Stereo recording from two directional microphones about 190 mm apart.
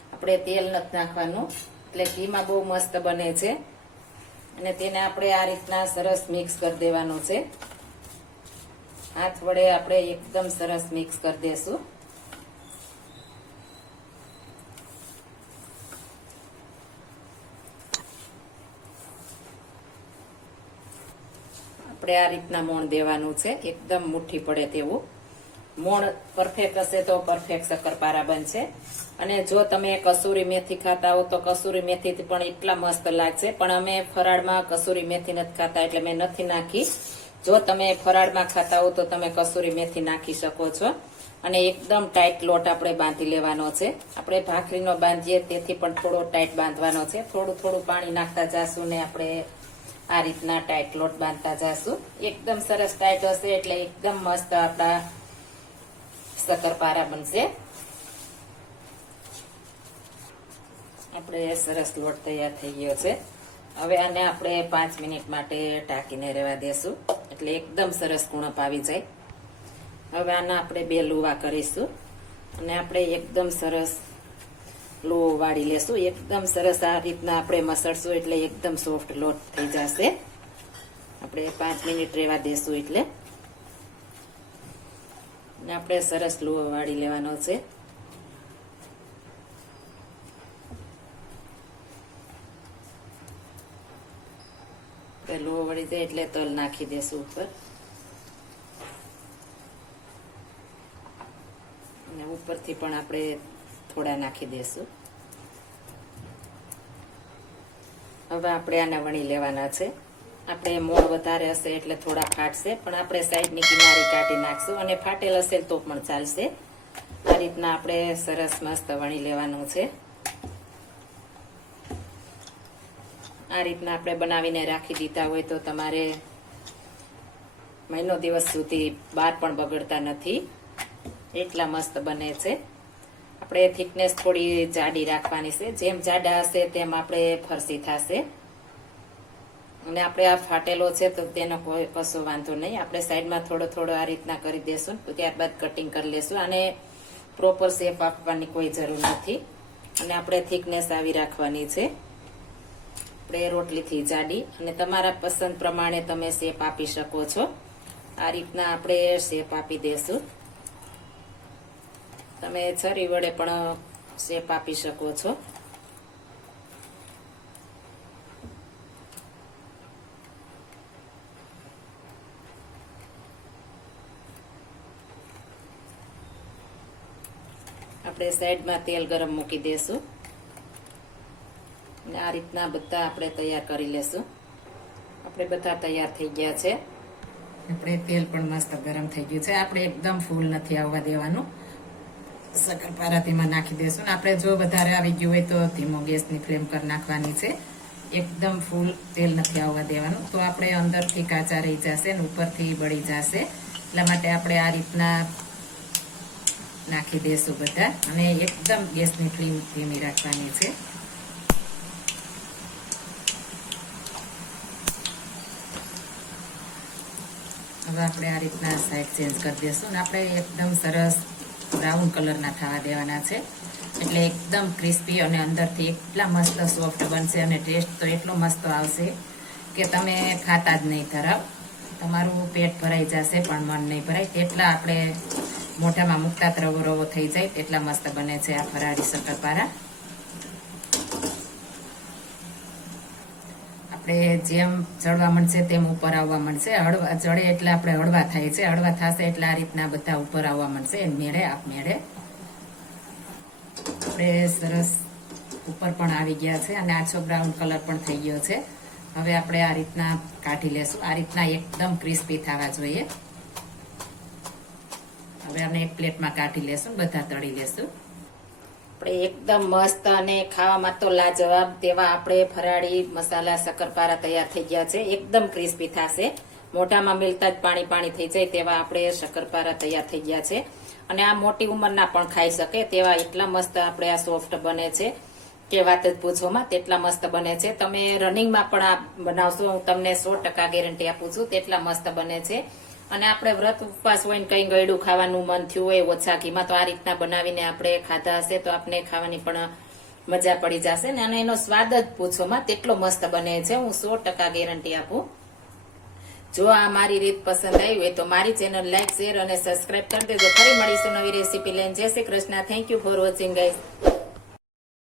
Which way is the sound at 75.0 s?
30° left (ahead or behind).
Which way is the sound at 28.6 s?
35° left (ahead or behind).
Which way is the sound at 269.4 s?
45° left (ahead or behind).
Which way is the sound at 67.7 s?
40° left (ahead or behind).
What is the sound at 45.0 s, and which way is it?
Speech, 30° left (ahead or behind).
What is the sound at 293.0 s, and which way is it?
A woman's voice, 50° left (ahead or behind).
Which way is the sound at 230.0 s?
65° left (ahead or behind).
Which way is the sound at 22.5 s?
35° left (ahead or behind).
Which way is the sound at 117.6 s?
35° left (ahead or behind).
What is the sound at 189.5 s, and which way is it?
Speech, 65° left (ahead or behind).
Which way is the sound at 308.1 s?
40° left (ahead or behind).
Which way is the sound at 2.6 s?
40° left (ahead or behind).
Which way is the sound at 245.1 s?
65° left (ahead or behind).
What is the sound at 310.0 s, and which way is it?
Speech, centre (ahead or behind).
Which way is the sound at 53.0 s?
25° left (ahead or behind).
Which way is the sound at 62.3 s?
30° left (ahead or behind).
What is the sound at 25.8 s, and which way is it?
A woman's voice, 35° left (ahead or behind).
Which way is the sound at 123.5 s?
40° left (ahead or behind).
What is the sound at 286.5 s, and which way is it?
A woman's voice, 40° left (ahead or behind).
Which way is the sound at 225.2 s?
65° left (ahead or behind).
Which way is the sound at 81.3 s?
30° left (ahead or behind).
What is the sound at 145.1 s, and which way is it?
A woman's voice, 45° left (ahead or behind).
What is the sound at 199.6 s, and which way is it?
Speech, 70° left (ahead or behind).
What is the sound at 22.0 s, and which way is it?
A man's voice, 40° left (ahead or behind).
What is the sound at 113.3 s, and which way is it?
Speech, centre (ahead or behind).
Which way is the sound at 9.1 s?
30° left (ahead or behind).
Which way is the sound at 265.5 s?
65° left (ahead or behind).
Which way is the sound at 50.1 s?
25° left (ahead or behind).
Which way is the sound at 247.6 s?
65° left (ahead or behind).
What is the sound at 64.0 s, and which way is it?
Speech, 30° left (ahead or behind).